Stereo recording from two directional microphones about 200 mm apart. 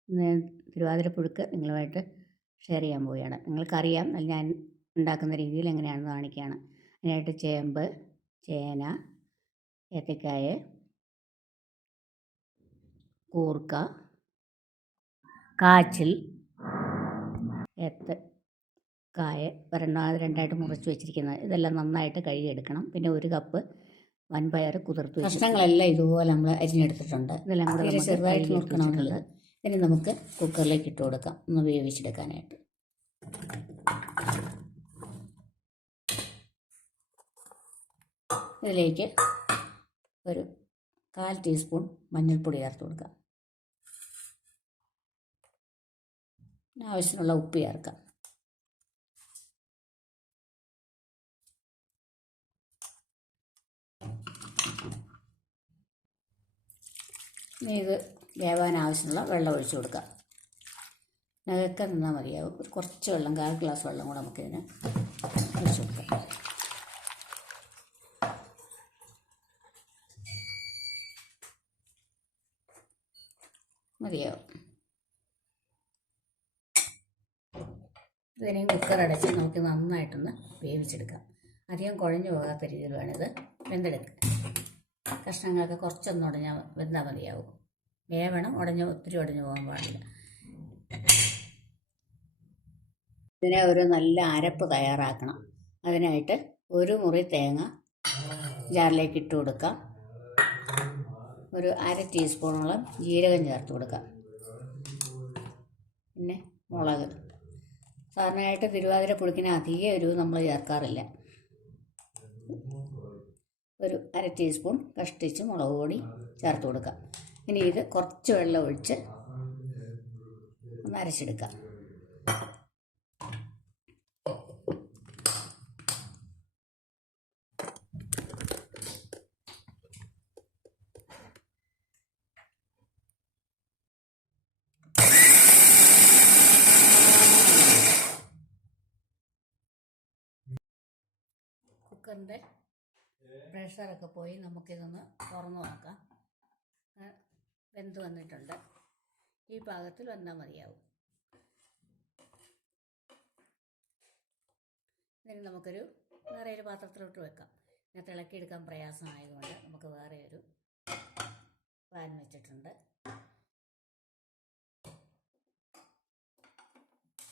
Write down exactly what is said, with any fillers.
ഇന്ന് തിരുവാതിരപ്പുഴുക്ക് നിങ്ങളുമായിട്ട് ഷെയർ ചെയ്യാൻ പോവുകയാണ്. നിങ്ങൾക്കറിയാം, ഞാൻ ഉണ്ടാക്കുന്ന രീതിയിൽ എങ്ങനെയാണെന്ന് കാണിക്കുകയാണ്. അതിനായിട്ട് ചേമ്പ്, ചേന, ഏത്തക്കായ, കൂർക്ക, കാച്ചിൽ, ഏത്തക്കായ ഒരെണ്ണം രണ്ടായിട്ട് മുറിച്ച് വെച്ചിരിക്കുന്നത്, ഇതെല്ലാം നന്നായിട്ട് കഴുകിയെടുക്കണം. പിന്നെ ഒരു കപ്പ് വൻപയർ കുതിർത്ത് കഷ്ണങ്ങളെല്ലാം ഇതുപോലെ നമ്മൾ അരിഞ്ഞെടുത്തിട്ടുണ്ട്. ഇതെല്ലാം കൂടെ ചെറുതായിട്ട് നോക്കണമെന്നുള്ളത്. ഇനി നമുക്ക് കുക്കറിലേക്ക് ഇട്ട് കൊടുക്കാം, ഒന്ന് വേവിച്ചെടുക്കാനായിട്ട്. ഇതിലേക്ക് ഒരു കാൽ ടീസ്പൂൺ മഞ്ഞൾപ്പൊടി ചേർത്ത് കൊടുക്കാം. ആവശ്യത്തിനുള്ള ഉപ്പ് ചേർക്കാം. ഇനി ഇത് വേവാൻ ആവശ്യമുള്ള വെള്ളം ഒഴിച്ചു കൊടുക്കാം. നകക്കെ നിന്നാൽ മതിയാവും. കുറച്ച് വെള്ളം, കാൽ ഗ്ലാസ് വെള്ളം കൂടെ നമുക്കിതിന് ഒഴിച്ചു കൊടുക്കാം. മതിയാവും. ഇതിനെയും കുക്കറടച്ച് നമുക്ക് നന്നായിട്ടൊന്ന് വേവിച്ചെടുക്കാം. അധികം കുഴഞ്ഞു പോകാത്ത രീതിയിൽ വേണിത് വെന്തെടുക്കുക. കഷ്ണങ്ങളൊക്കെ കുറച്ചൊന്ന് ഉടഞ്ഞാൽ വെന്താൽ മതിയാവും. വേവണം, ഉടഞ്ഞ് ഒത്തിരി ഉടഞ്ഞു പോകാൻ പാടില്ല. ഇതിനെ ഒരു നല്ല അരപ്പ് തയ്യാറാക്കണം. അതിനായിട്ട് ഒരു മുറി തേങ്ങ ജാറിലേക്ക് ഇട്ട് കൊടുക്കാം. ഒരു അര ടീസ്പൂണോളം ജീരകം ചേർത്ത് കൊടുക്കാം. പിന്നെ മുളക്. സാധാരണയായിട്ട് തിരുവാതിര പുഴുക്കിന് അധികം എരിവ് നമ്മൾ ചേർക്കാറില്ല. ഒരു അര ടീസ്പൂൺ കഷ്ടിച്ച് മുളക് പൊടി ചേർത്ത് കൊടുക്കാം. ഇനി ഇത് കുറച്ച് വെള്ളം ഒഴിച്ച് ഒന്ന് അരച്ചെടുക്കാം. കുക്കറിൻ്റെ പ്രഷറൊക്കെ പോയി നമുക്കിതൊന്ന് തുറന്ന് നോക്കാം. വെന്ത് വന്നിട്ടുണ്ട്. ഈ പാകത്തിൽ വന്നാൽ മതിയാവും. ഇനി നമുക്കൊരു വേറെ ഒരു പാത്രത്തിലോട്ട് വെക്കാം. പിന്നെ തിളക്കിയെടുക്കാൻ പ്രയാസമായതുകൊണ്ട് നമുക്ക് വേറെ ഒരു പാൻ വെച്ചിട്ടുണ്ട്.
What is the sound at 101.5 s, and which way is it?
A woman's voice, 45° left (ahead or behind).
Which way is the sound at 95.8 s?
35° left (ahead or behind).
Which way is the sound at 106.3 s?
40° left (ahead or behind).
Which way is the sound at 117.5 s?
50° left (ahead or behind).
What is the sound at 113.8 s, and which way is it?
A woman's voice, 40° left (ahead or behind).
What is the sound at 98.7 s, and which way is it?
A woman's voice, 35° left (ahead or behind).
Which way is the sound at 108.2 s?
40° left (ahead or behind).